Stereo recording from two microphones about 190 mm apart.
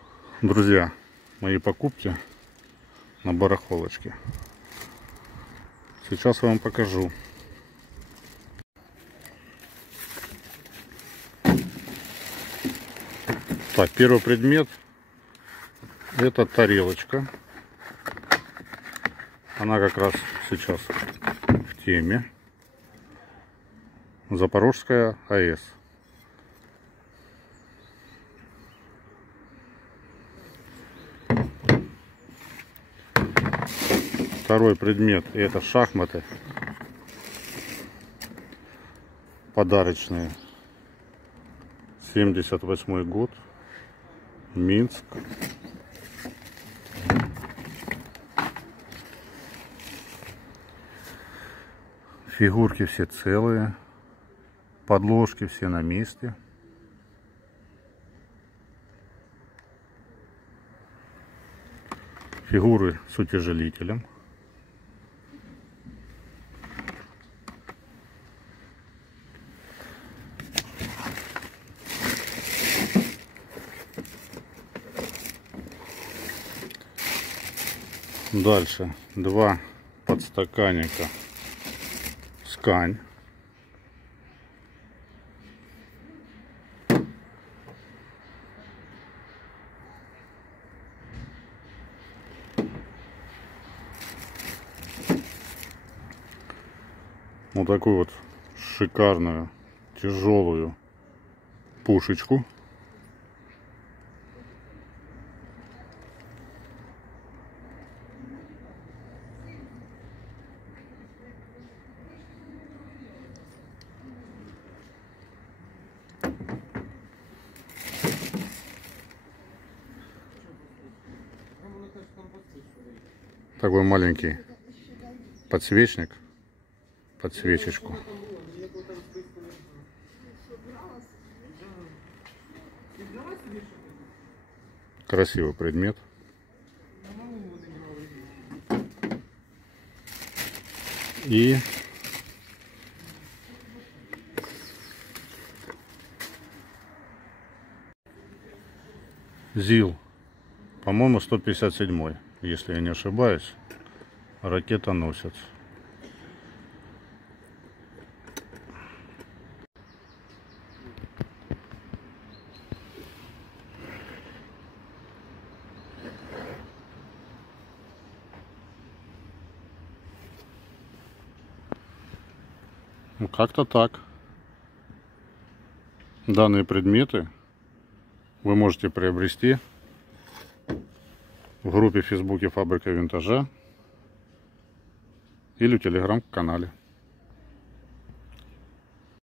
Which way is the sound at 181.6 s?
15° right (ahead or behind).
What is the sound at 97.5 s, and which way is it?
Speech, 20° right (ahead or behind).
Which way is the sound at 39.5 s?
15° right (ahead or behind).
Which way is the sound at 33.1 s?
10° right (ahead or behind).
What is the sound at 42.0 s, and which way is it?
Speech, 10° right (ahead or behind).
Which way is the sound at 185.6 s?
15° right (ahead or behind).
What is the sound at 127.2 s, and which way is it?
A man's voice, 20° right (ahead or behind).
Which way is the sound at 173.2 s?
15° right (ahead or behind).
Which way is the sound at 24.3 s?
15° right (ahead or behind).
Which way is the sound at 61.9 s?
15° right (ahead or behind).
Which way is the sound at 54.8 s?
15° right (ahead or behind).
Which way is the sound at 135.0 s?
20° right (ahead or behind).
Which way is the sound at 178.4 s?
15° right (ahead or behind).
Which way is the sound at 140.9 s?
30° right (ahead or behind).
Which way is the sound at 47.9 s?
25° left (ahead or behind).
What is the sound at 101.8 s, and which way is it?
Speech, 20° right (ahead or behind).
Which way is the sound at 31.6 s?
35° right (ahead or behind).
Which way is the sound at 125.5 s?
20° right (ahead or behind).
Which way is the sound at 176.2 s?
15° right (ahead or behind).